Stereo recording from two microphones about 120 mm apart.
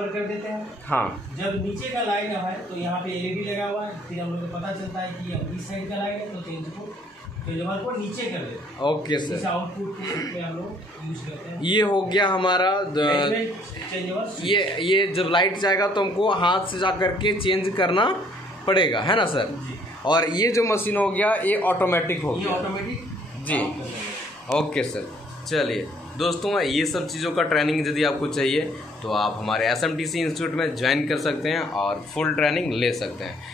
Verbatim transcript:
कर देते हैं। हाँ, जब नीचे का लाइन है तो यहाँ पे एलईडी लगा हुआ है, फिर हम लोग को पता चलता है कि अब इस साइड का लाइन है तो चेंज को ट्वेल्व को नीचे कर देते हैं। ओके सर, आउटपुट में हम लोग यूज करते हैं। ये हो गया हमारा ये ये जब लाइट जाएगा तो हमको हाथ से जा करके चेंज करना पड़ेगा, है ना सर? और ये जो मशीन हो गया ये ऑटोमेटिक हो गया, ऑटोमेटिक जी। ओके सर, चलिए दोस्तों, ये सब चीज़ों का ट्रेनिंग यदि आपको चाहिए तो आप हमारे S M T C institute में ज्वाइन कर सकते हैं और फुल ट्रेनिंग ले सकते हैं।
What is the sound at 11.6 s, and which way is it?
A man's voice, 40° left (ahead or behind).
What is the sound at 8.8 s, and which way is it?
A man's voice, 40° left (ahead or behind).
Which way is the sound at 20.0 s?
35° left (ahead or behind).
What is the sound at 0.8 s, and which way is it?
Speech, 15° left (ahead or behind).